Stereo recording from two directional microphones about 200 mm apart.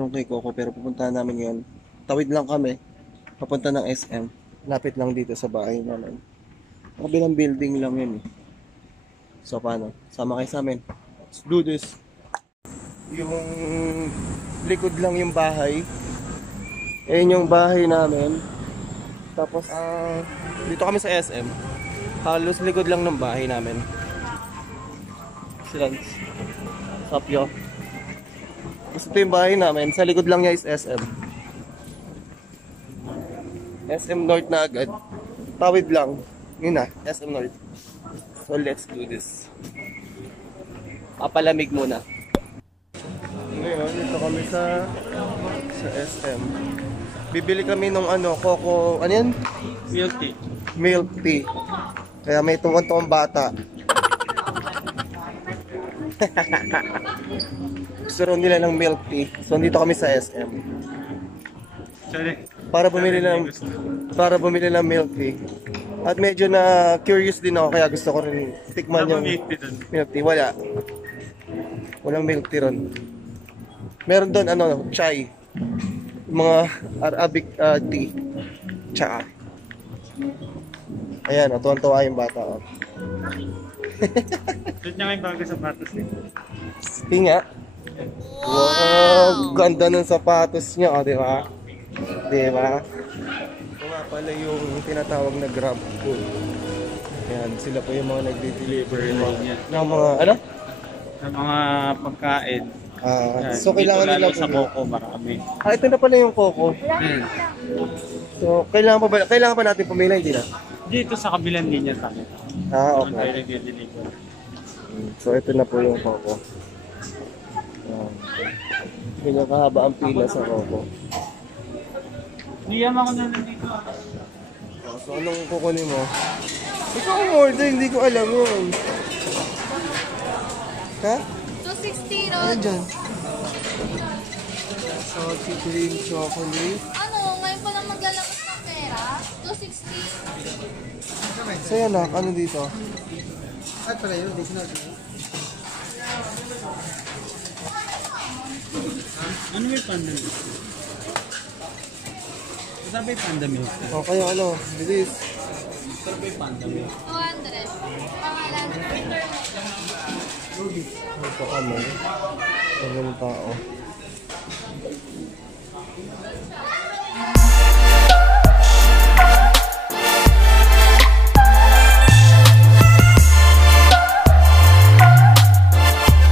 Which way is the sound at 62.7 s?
15° left (ahead or behind).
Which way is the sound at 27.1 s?
5° right (ahead or behind).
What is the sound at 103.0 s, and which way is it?
Speech, 45° right (ahead or behind).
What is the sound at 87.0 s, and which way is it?
Speech, 25° left (ahead or behind).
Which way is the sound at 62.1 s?
Centre (ahead or behind).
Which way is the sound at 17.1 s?
15° left (ahead or behind).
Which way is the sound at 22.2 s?
5° left (ahead or behind).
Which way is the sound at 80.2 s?
55° right (ahead or behind).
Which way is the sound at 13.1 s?
10° left (ahead or behind).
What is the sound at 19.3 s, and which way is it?
A man's voice, 10° right (ahead or behind).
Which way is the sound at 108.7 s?
10° left (ahead or behind).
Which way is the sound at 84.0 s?
20° left (ahead or behind).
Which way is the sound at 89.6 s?
20° left (ahead or behind).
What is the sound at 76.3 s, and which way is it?
Speech, 10° left (ahead or behind).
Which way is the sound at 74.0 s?
20° left (ahead or behind).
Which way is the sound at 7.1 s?
35° right (ahead or behind).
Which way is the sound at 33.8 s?
5° right (ahead or behind).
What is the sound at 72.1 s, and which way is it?
Speech, 10° left (ahead or behind).